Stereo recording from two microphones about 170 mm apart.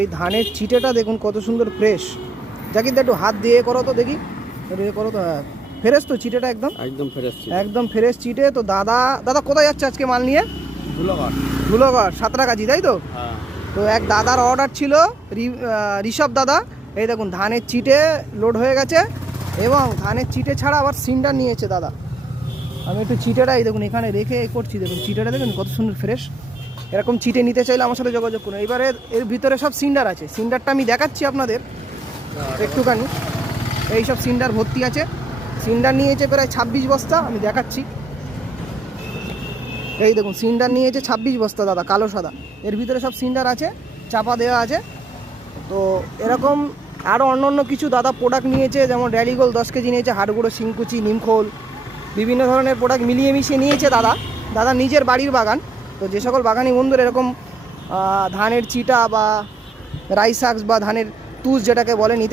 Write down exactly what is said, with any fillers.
এই ধানের চিটেটা দেখুন কত সুন্দর ফ্রেশ। যা কিন্তু একটু হাত দিয়ে করো তো দেখি, একটু করো তো। হ্যাঁ ফ্রেশ তো চিটেটা, একদম একদম ফ্রেশ, একদম ফ্রেশ চিটে। তো দাদা দাদা কোথায় যাচ্ছে আজকে মাল নিয়ে? ধুলোগড়। ধুলোগড় সাঁতরাগাছি, তাই তো? হ্যাঁ। তো এক দাদার অর্ডার ছিল, ঋষভ দাদা। এই দেখুন ধানের চিটে লোড হয়ে গেছে, এবং ধানের চিটে ছাড়া আবার সিন্ডার নিয়েছে দাদা। আমি একটু চিটেটা এই দেখুন এখানে রেখে করছি। দেখুন চিটেটা দেখুন কত সুন্দর ফ্রেশ। এরকম চিটে নিতে চাইলে আমার সাথে যোগাযোগ করুন। এবারে এর ভিতরে সব সিন্ডার আছে, সিন্ডারটা আমি দেখাচ্ছি আপনাদের একটুখানি। এই সব সিন্ডার ভর্তি আছে। সিন্ডার নিয়েছে প্রায় ছাব্বিশ বস্তা, আমি দেখাচ্ছি। এই দেখুন সিন্ডার নিয়েছে ছাব্বিশ বস্তা দাদা, কালো সাদা। এর ভিতরে সব সিন্ডার আছে, চাপা দেওয়া আছে। তো এরকম আরও অন্য অন্য কিছু দাদা প্রোডাক্ট নিয়েছে, যেমন র্যালিগোল দশ কেজি নিয়েছে, হাড়গুঁড়ো, শিংকুচি, নিমখোল, বিভিন্ন ধরনের প্রোডাক্ট মিলিয়ে মিশিয়ে নিয়েছে দাদা। দাদা নিজের বাড়ির বাগান। তো যে সকল বাগানি বন্ধুরা এরকম ধানের চিটা বা রাইসাক্স বা ধানের তুষ যেটাকে বলে নিতে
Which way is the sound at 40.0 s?
35° right (ahead or behind).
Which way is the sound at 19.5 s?
20° right (ahead or behind).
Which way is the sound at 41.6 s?
15° right (ahead or behind).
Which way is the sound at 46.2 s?
15° right (ahead or behind).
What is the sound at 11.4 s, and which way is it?
Speech, 10° right (ahead or behind).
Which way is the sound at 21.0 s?
25° right (ahead or behind).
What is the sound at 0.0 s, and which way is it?
Speech, 10° right (ahead or behind).